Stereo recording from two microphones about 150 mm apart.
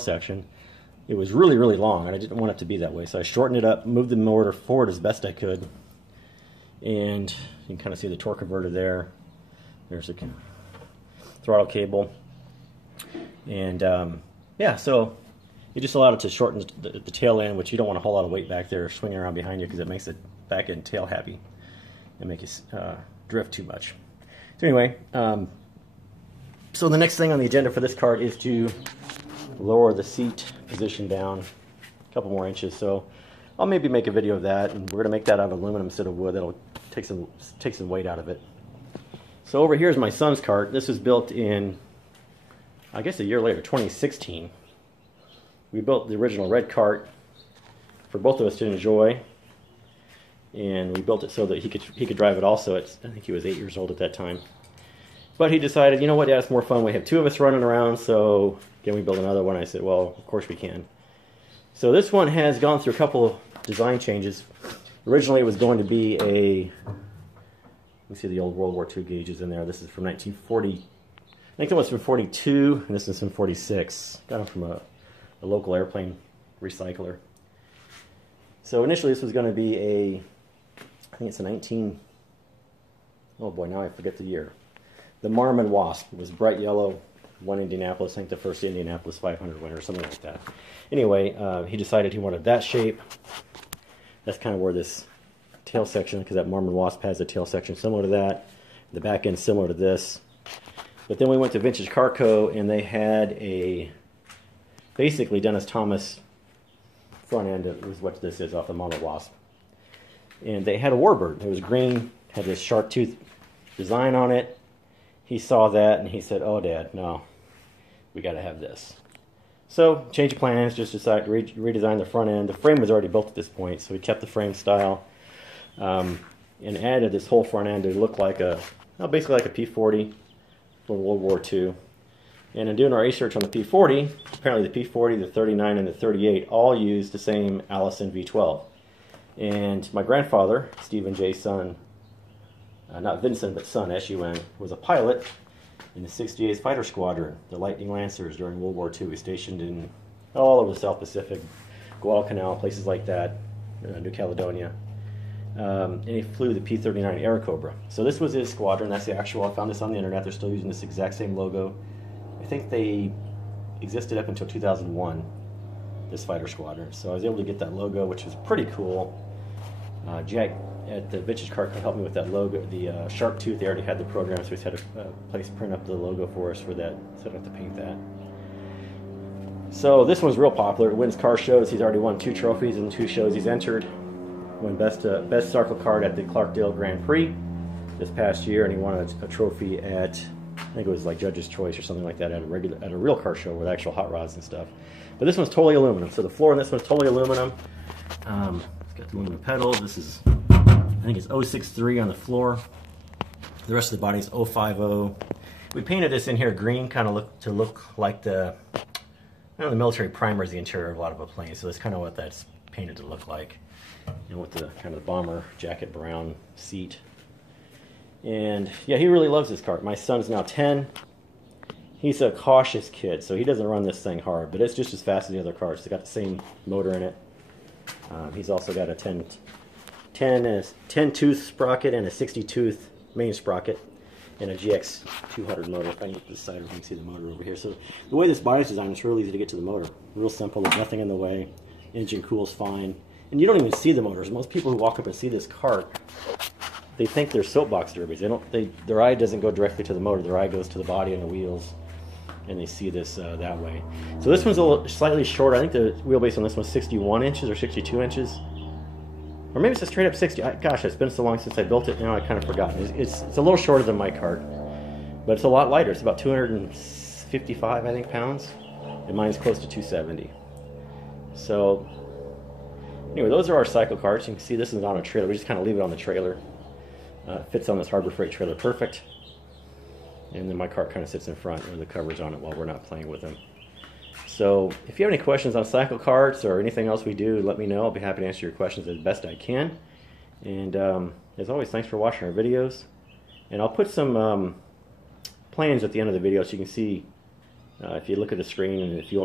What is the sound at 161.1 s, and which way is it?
Speech, 5° left (ahead or behind).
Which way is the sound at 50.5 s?
5° right (ahead or behind).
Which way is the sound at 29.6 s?
5° right (ahead or behind).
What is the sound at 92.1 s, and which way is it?
Speech, 5° right (ahead or behind).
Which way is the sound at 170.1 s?
5° left (ahead or behind).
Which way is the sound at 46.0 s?
5° right (ahead or behind).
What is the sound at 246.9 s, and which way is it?
Speech, 10° right (ahead or behind).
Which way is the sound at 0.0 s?
35° right (ahead or behind).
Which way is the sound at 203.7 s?
30° right (ahead or behind).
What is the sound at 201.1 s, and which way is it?
Speech, 25° right (ahead or behind).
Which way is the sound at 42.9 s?
5° right (ahead or behind).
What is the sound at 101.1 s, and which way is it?
Speech, centre (ahead or behind).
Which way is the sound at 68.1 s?
20° right (ahead or behind).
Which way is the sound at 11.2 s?
30° right (ahead or behind).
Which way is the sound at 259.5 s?
Centre (ahead or behind).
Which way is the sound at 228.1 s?
10° right (ahead or behind).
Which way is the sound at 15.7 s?
45° right (ahead or behind).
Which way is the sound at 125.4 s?
5° right (ahead or behind).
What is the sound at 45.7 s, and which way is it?
Speech, 10° right (ahead or behind).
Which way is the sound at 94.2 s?
10° left (ahead or behind).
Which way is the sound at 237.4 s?
45° right (ahead or behind).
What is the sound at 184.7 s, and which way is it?
Speech, 15° right (ahead or behind).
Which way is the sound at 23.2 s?
25° right (ahead or behind).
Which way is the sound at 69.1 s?
15° right (ahead or behind).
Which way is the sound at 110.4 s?
10° left (ahead or behind).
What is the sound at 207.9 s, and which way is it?
Speech, centre (ahead or behind).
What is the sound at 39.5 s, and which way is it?
Speech, 10° right (ahead or behind).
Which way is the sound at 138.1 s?
5° right (ahead or behind).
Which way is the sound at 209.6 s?
5° right (ahead or behind).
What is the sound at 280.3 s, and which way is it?
Speech, 5° right (ahead or behind).